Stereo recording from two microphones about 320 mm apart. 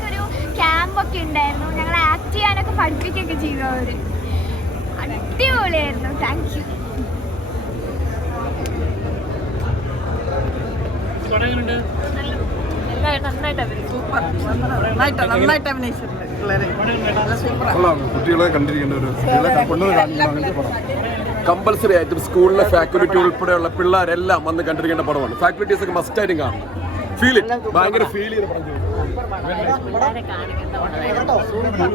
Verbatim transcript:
ഒരു ക്യാമ്പൊക്കെ ഉണ്ടായിരുന്നു, ഞങ്ങൾ ആക്ട് ചെയ്യാനൊക്കെ പഠിപ്പിക്കുകയൊക്കെ ചെയ്തു അവർ. അടിപൊളിയായിരുന്നു. Thank you. കുട്ടികളെ കണ്ടിരിക്കേണ്ട ഒരു കമ്പൽസറി ആയിട്ടും സ്കൂളിലെ ഫാക്കൽറ്റി ഉൾപ്പെടെയുള്ള പിള്ളേരെല്ലാം വന്ന് കണ്ടിരിക്കേണ്ട പടമാണ്. ഫാക്കൽറ്റീസ് ഒക്കെ മസ്റ്റായിട്ടും കാണും. ഫീൽ ഭയങ്കര ഫീൽ ചെയ്ത് പറഞ്ഞു.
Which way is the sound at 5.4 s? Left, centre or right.
Centre.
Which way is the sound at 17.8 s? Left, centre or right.
Centre.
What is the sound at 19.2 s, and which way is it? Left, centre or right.
Speech, left.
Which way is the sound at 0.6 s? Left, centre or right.
Centre.